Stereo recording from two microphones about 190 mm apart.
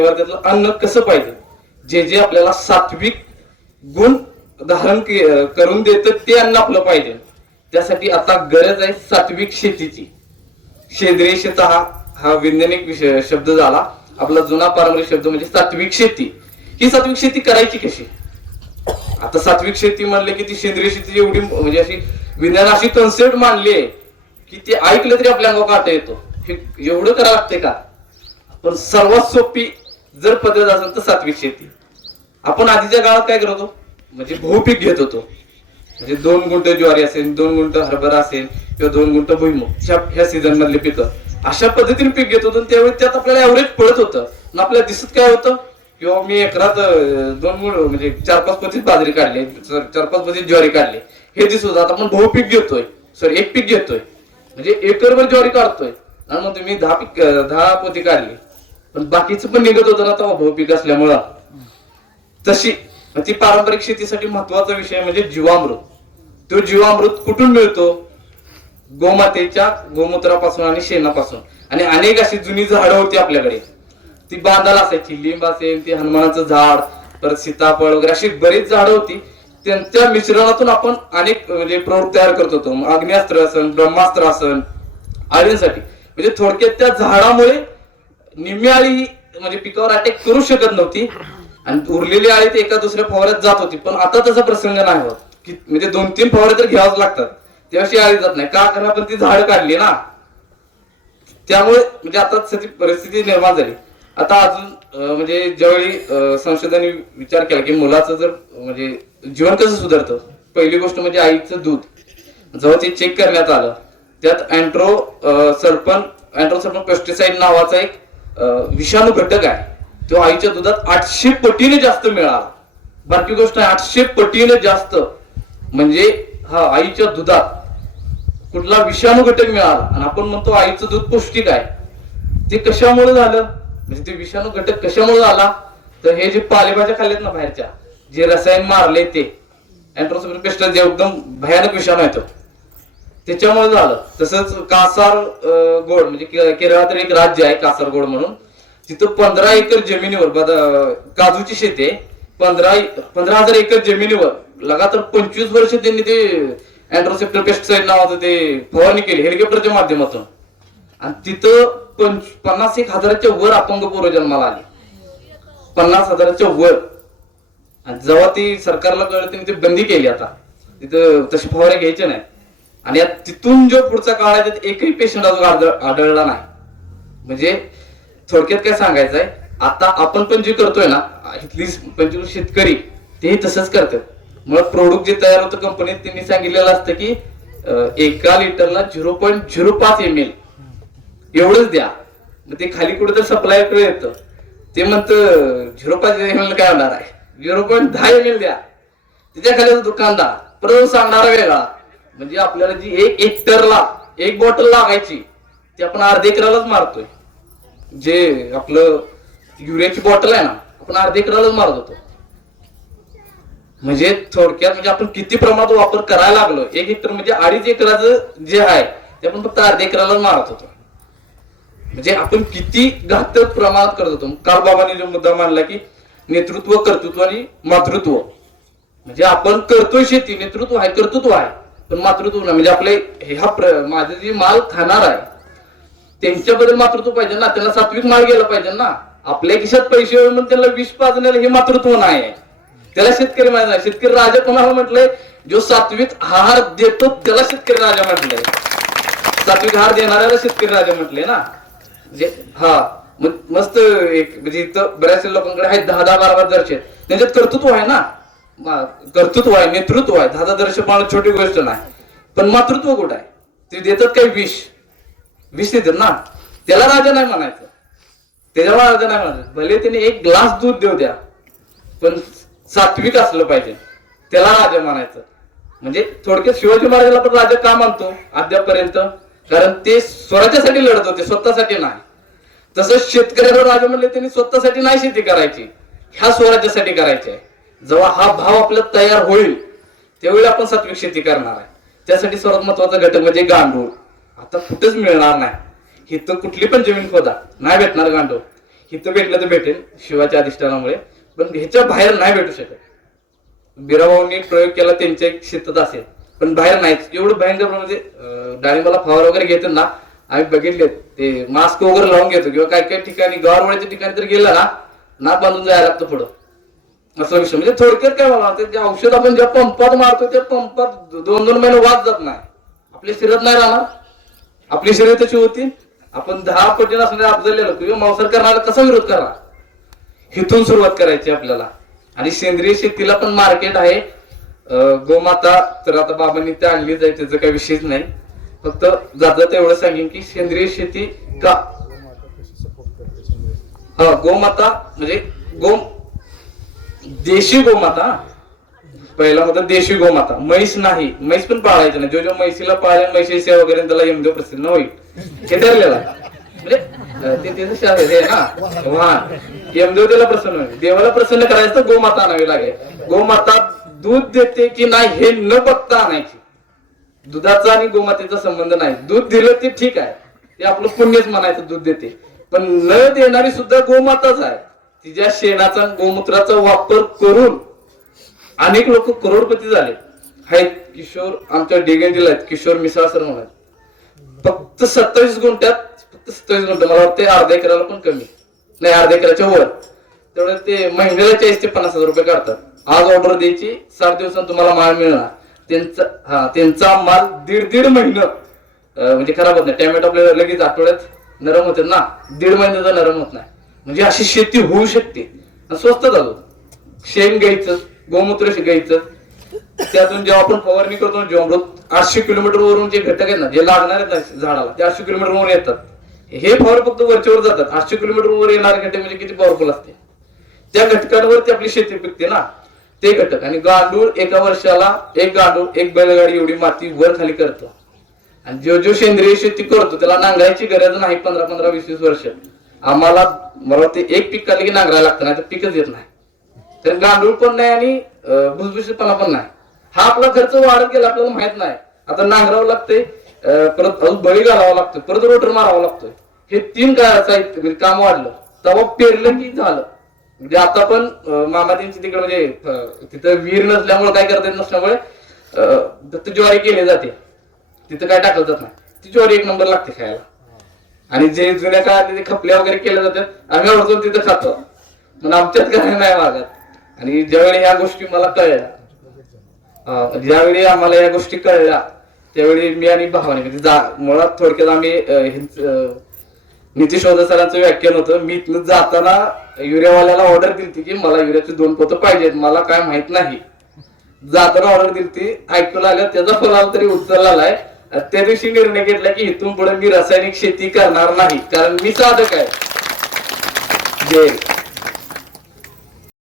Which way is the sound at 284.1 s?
60° left (ahead or behind).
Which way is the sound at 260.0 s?
60° left (ahead or behind).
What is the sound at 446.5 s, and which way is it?
A man's voice, 60° left (ahead or behind).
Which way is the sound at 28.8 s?
60° left (ahead or behind).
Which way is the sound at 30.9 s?
60° left (ahead or behind).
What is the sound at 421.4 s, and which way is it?
A man's voice, 60° left (ahead or behind).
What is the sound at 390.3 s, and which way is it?
A man's voice, 60° left (ahead or behind).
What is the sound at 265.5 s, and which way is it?
A man's voice, 60° left (ahead or behind).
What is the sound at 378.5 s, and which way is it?
A man's voice, 60° left (ahead or behind).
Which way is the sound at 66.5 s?
60° left (ahead or behind).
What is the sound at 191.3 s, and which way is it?
A man's voice, 60° left (ahead or behind).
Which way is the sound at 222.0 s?
60° left (ahead or behind).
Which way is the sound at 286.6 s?
60° left (ahead or behind).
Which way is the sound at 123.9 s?
60° left (ahead or behind).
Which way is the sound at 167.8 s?
60° left (ahead or behind).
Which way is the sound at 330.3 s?
60° left (ahead or behind).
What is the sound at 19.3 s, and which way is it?
A man's voice, 60° left (ahead or behind).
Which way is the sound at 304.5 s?
60° left (ahead or behind).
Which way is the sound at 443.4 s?
65° left (ahead or behind).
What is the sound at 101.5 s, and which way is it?
A man's voice, 60° left (ahead or behind).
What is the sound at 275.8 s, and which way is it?
A man's voice, 60° left (ahead or behind).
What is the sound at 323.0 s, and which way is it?
A man's voice, 60° left (ahead or behind).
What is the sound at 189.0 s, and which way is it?
A man's voice, 60° left (ahead or behind).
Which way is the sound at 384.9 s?
60° left (ahead or behind).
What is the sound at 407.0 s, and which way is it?
A man's voice, 60° left (ahead or behind).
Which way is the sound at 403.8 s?
60° left (ahead or behind).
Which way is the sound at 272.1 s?
60° left (ahead or behind).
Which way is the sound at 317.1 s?
60° left (ahead or behind).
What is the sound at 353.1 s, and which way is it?
Speech, 60° left (ahead or behind).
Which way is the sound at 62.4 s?
60° left (ahead or behind).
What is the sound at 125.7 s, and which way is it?
A man's voice, 60° left (ahead or behind).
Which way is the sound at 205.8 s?
60° left (ahead or behind).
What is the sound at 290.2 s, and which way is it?
Speech, 60° left (ahead or behind).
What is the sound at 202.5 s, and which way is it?
A man's voice, 60° left (ahead or behind).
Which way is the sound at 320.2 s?
60° left (ahead or behind).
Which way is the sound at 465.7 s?
60° left (ahead or behind).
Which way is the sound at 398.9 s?
60° left (ahead or behind).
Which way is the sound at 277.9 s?
60° left (ahead or behind).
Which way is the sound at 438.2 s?
60° left (ahead or behind).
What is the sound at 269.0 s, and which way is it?
A man's voice, 60° left (ahead or behind).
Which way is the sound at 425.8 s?
60° left (ahead or behind).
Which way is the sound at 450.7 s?
60° left (ahead or behind).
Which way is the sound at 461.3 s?
60° left (ahead or behind).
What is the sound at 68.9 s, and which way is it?
A man's voice, 60° left (ahead or behind).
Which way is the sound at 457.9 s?
60° left (ahead or behind).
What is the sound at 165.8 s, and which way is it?
Speech, 60° left (ahead or behind).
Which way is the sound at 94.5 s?
60° left (ahead or behind).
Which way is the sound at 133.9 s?
60° left (ahead or behind).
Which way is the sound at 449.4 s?
60° left (ahead or behind).